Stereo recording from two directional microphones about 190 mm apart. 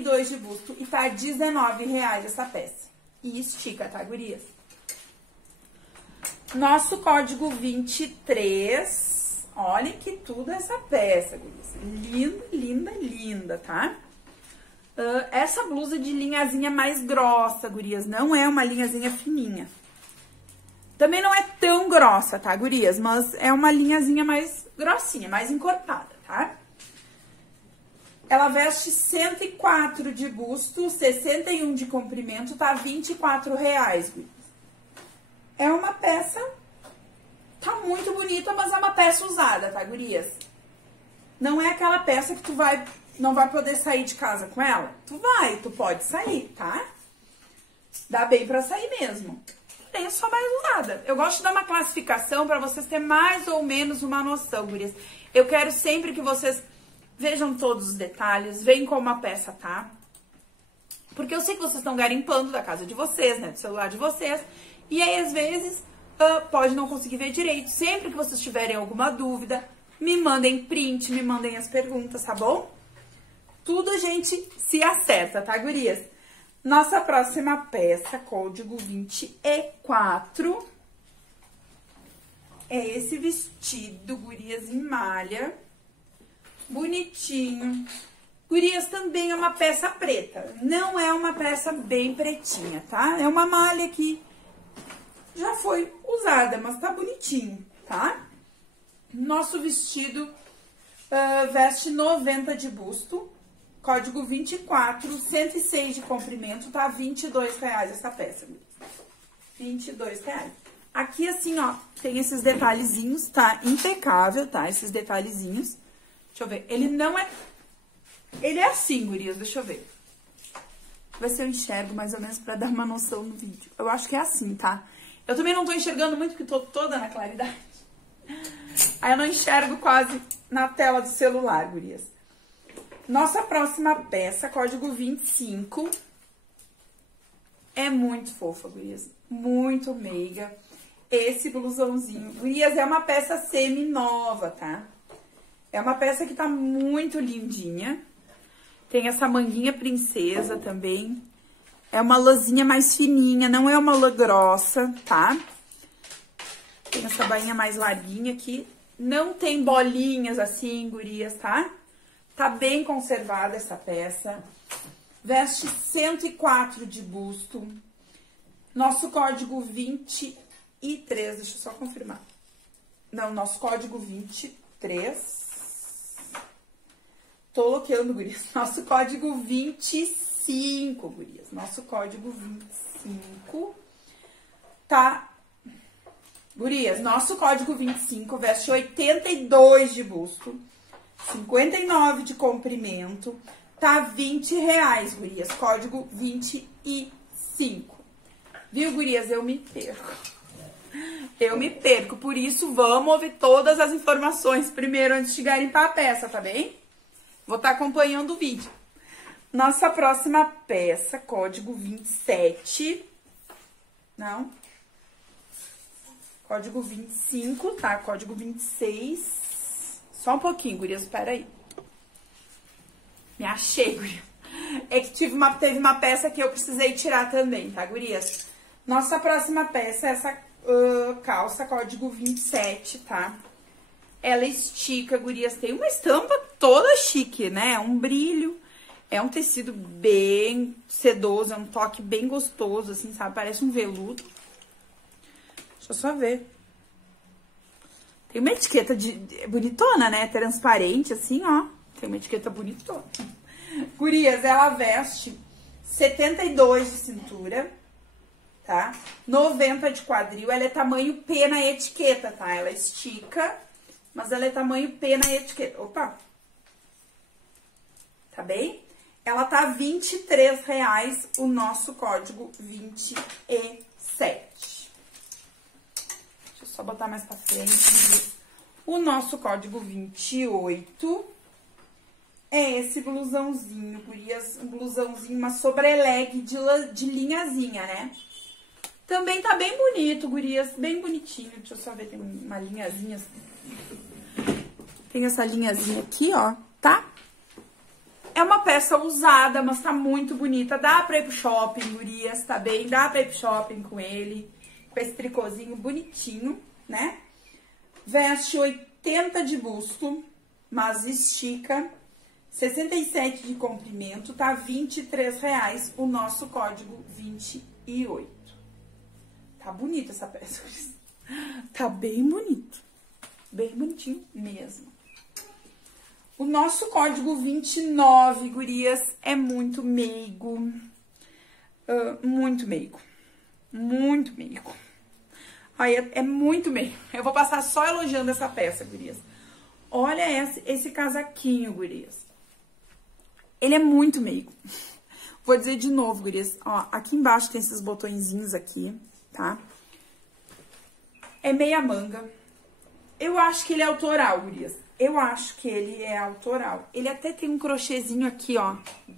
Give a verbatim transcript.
dois de busto e tá dezenove reais essa peça. E estica, tá, gurias? Nosso código vinte e três. Olhem que tudo essa peça, gurias. Linda, linda, linda, tá? Uh, essa blusa de linhazinha mais grossa, gurias. Não é uma linhazinha fininha. Também não é tão grossa, tá, gurias? Mas é uma linhazinha mais grossinha, mais encorpada, tá? Ela veste cento e quatro de busto, sessenta e um de comprimento, tá vinte e quatro reais, gurias. É uma peça, tá muito bonita, mas é uma peça usada, tá, gurias? Não é aquela peça que tu vai, não vai poder sair de casa com ela. Tu vai, tu pode sair, tá? Dá bem pra sair mesmo. Porém, é só mais usada. Eu gosto de dar uma classificação pra vocês terem mais ou menos uma noção, gurias. Eu quero sempre que vocês vejam todos os detalhes, veem como a peça tá. Porque eu sei que vocês estão garimpando da casa de vocês, né, do celular de vocês. E aí, às vezes, uh, pode não conseguir ver direito. Sempre que vocês tiverem alguma dúvida, me mandem print, me mandem as perguntas, tá bom? Tudo a gente se acerta, tá, gurias? Nossa próxima peça, código vinte e quatro, é esse vestido, gurias, em malha. Bonitinho. Gurias, também é uma peça preta. Não é uma peça bem pretinha, tá? É uma malha que já foi usada, mas tá bonitinho, tá? Nosso vestido uh, veste noventa de busto, código vinte e quatro, cento e seis de comprimento, tá vinte e dois reais essa peça. vinte e dois reais. Aqui, assim, ó, tem esses detalhezinhos, tá? Impecável, tá? Esses detalhezinhos. Deixa eu ver. Ele não é... Ele é assim, gurias, deixa eu ver. Deixa eu ver se eu enxergo mais ou menos pra dar uma noção no vídeo. Eu acho que é assim, tá? Eu também não tô enxergando muito, porque tô toda na claridade. Aí eu não enxergo quase na tela do celular, gurias. Nossa próxima peça, código vinte e cinco. É muito fofa, gurias. Muito meiga. Esse blusãozinho. Gurias, é uma peça semi-nova, tá? É uma peça que tá muito lindinha. Tem essa manguinha princesa também. É uma lãzinha mais fininha, não é uma lã grossa, tá? Tem essa bainha mais larguinha aqui. Não tem bolinhas assim, gurias, tá? Tá bem conservada essa peça. Veste cento e quatro de busto. Nosso código vinte e três, deixa eu só confirmar. Não, nosso código vinte e três. Tô bloqueando, gurias. Nosso código vinte e cinco, gurias. Nosso código vinte e cinco. Tá? Gurias, nosso código vinte e cinco veste oitenta e dois de busto, cinquenta e nove de comprimento, tá vinte reais, gurias, código vinte e cinco. Viu, gurias? Eu me perco. Eu me perco, por isso vamos ouvir todas as informações primeiro antes de garimpar a peça, tá bem? Vou estar acompanhando o vídeo. Nossa próxima peça, código vinte e sete, não, código vinte e cinco, tá? Código vinte e seis, só um pouquinho, gurias, espera aí. Me achei, gurias. É que tive uma, teve uma peça que eu precisei tirar também, tá, gurias? Nossa próxima peça é essa uh, calça, código vinte e sete, tá? Ela estica, gurias, tem uma estampa toda chique, né? Um brilho, é um tecido bem sedoso, é um toque bem gostoso, assim, sabe? Parece um veludo. Deixa eu só ver. Tem uma etiqueta de, de bonitona, né? Transparente, assim, ó. Tem uma etiqueta bonitona. Gurias, ela veste setenta e dois de cintura, tá? noventa de quadril. Ela é tamanho P na etiqueta, tá? Ela estica, mas ela é tamanho P na etiqueta. Opa! Tá bem? Ela tá vinte e três reais, o nosso código vinte e sete. Deixa eu só botar mais pra frente. O nosso código vinte e oito é esse blusãozinho, gurias. Um blusãozinho, uma sobreleg de, de linhazinha, né? Também tá bem bonito, gurias, bem bonitinho. Deixa eu só ver, tem uma linhazinha. Tem essa linhazinha aqui, ó, tá? É uma peça usada, mas tá muito bonita. Dá pra ir pro shopping, gurias, tá bem? Dá pra ir pro shopping com ele. Com esse tricôzinho bonitinho, né? Veste oitenta de busto, mas estica. sessenta e sete de comprimento, tá vinte e três reais, o nosso código vinte e oito. Tá bonita essa peça. Tá bem bonito. Bem bonitinho mesmo. O nosso código vinte e nove, gurias, é muito meigo. Uh, muito meigo. Muito meigo. Aí é, é muito meigo. Eu vou passar só elogiando essa peça, gurias. Olha esse, esse casaquinho, gurias. Ele é muito meigo. Vou dizer de novo, gurias. Ó, aqui embaixo tem esses botõezinhos aqui, tá? É meia manga. Eu acho que ele é autoral, gurias. Eu acho que ele é autoral. Ele até tem um crochêzinho aqui, ó,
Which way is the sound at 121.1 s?
10° left (ahead or behind).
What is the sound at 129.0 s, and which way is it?
A woman's voice, 10° left (ahead or behind).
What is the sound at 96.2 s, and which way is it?
A woman's voice, 15° right (ahead or behind).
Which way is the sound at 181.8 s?
25° right (ahead or behind).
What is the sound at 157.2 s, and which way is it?
A woman's voice, 15° left (ahead or behind).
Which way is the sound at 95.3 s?
15° right (ahead or behind).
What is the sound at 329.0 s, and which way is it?
A woman's voice, centre (ahead or behind).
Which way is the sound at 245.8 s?
Centre (ahead or behind).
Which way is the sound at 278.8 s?
10° left (ahead or behind).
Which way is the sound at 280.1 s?
10° right (ahead or behind).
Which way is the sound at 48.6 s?
Centre (ahead or behind).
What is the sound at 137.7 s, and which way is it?
A woman's voice, 10° right (ahead or behind).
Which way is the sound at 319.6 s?
15° right (ahead or behind).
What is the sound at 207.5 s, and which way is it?
A woman's voice, 10° right (ahead or behind).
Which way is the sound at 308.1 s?
20° right (ahead or behind).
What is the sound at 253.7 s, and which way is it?
Speech, 20° right (ahead or behind).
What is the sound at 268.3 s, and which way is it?
A woman's voice, 15° right (ahead or behind).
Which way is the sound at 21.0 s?
10° left (ahead or behind).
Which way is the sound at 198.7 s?
15° right (ahead or behind).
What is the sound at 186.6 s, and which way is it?
Speech, 20° right (ahead or behind).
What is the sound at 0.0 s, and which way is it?
A woman's voice, 20° right (ahead or behind).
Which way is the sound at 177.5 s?
20° right (ahead or behind).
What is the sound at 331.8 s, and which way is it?
Speech, 5° left (ahead or behind).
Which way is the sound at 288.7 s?
Centre (ahead or behind).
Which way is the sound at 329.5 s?
10° left (ahead or behind).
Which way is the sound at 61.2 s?
5° right (ahead or behind).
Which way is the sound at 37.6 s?
20° right (ahead or behind).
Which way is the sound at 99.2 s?
25° right (ahead or behind).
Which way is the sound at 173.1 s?
20° right (ahead or behind).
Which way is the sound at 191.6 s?
20° right (ahead or behind).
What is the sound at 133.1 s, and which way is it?
A woman's voice, 20° right (ahead or behind).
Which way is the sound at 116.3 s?
5° left (ahead or behind).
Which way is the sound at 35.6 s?
20° right (ahead or behind).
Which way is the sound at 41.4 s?
15° right (ahead or behind).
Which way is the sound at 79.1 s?
Centre (ahead or behind).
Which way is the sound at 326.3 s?
15° right (ahead or behind).